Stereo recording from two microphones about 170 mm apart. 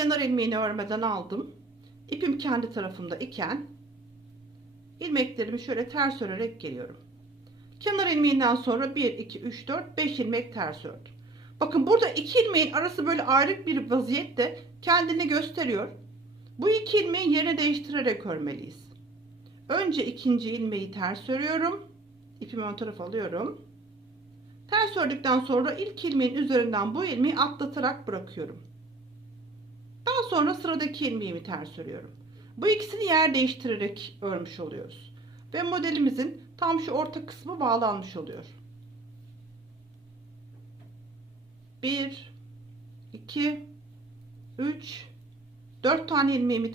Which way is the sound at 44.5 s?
25° right (ahead or behind).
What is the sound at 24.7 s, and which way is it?
A woman's voice, 25° right (ahead or behind).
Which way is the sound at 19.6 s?
25° right (ahead or behind).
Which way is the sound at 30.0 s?
25° right (ahead or behind).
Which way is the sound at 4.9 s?
20° right (ahead or behind).